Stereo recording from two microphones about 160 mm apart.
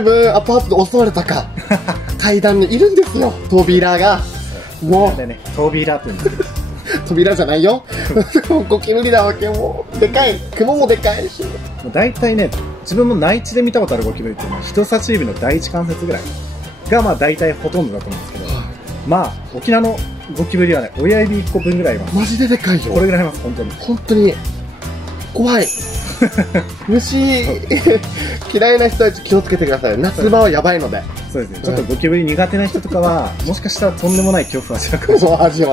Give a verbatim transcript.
アパートで襲われたか階段にいるんですよ、扉が。もうでね、扉って言うんだけど扉じゃないよゴキブリだわけ。もうでかい、雲もでかいし、大体ね、自分も内地で見たことあるゴキブリって人差し指の第一関節ぐらいがまあ大体ほとんどだと思うんですけど、まあ沖縄のゴキブリはね、親指いっこぶんぐらいいます。マジででかいよ。これぐらいいます、本当に。本当に怖い虫嫌いな人は気をつけてください。夏場はやばいので。そうですね、ちょっとゴキブリ苦手な人とかはもしかしたらとんでもない恐怖を味わうかもしれない。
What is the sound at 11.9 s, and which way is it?
Speech, 20° left (ahead or behind).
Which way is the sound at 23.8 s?
25° right (ahead or behind).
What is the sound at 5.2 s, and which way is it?
Speech, 20° left (ahead or behind).